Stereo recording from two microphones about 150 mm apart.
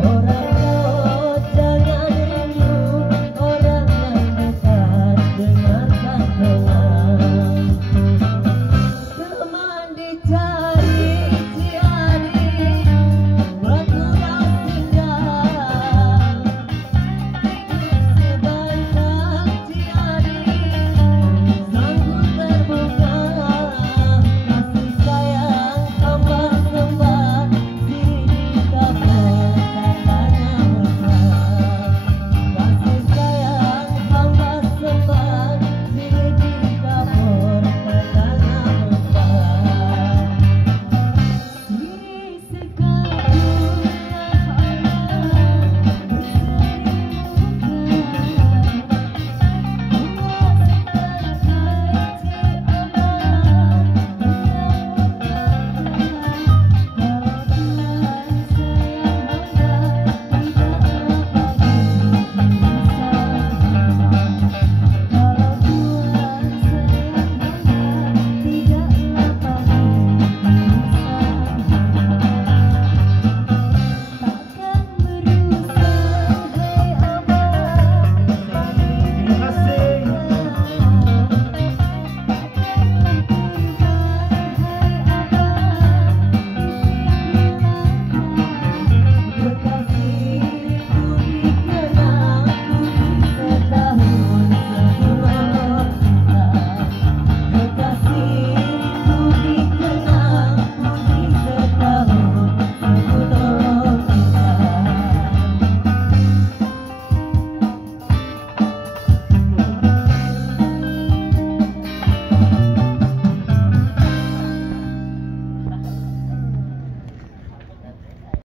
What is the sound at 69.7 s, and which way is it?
Music, 50° right (ahead or behind).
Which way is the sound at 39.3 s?
40° right (ahead or behind).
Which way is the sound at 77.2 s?
15° right (ahead or behind).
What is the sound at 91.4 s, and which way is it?
Music, 45° right (ahead or behind).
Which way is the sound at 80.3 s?
30° right (ahead or behind).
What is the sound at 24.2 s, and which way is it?
Music, 45° right (ahead or behind).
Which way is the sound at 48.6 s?
45° right (ahead or behind).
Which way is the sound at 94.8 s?
40° right (ahead or behind).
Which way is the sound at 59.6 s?
50° right (ahead or behind).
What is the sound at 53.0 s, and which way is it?
Music, 50° right (ahead or behind).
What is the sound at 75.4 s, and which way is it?
Music, 40° right (ahead or behind).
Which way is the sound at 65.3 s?
50° right (ahead or behind).